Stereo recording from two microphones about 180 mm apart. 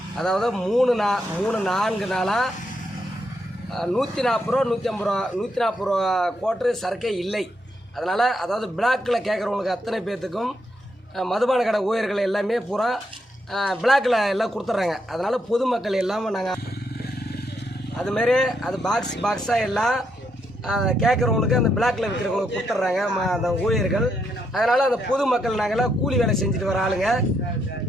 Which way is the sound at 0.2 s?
Centre (ahead or behind).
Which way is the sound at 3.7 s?
Centre (ahead or behind).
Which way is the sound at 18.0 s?
5° left (ahead or behind).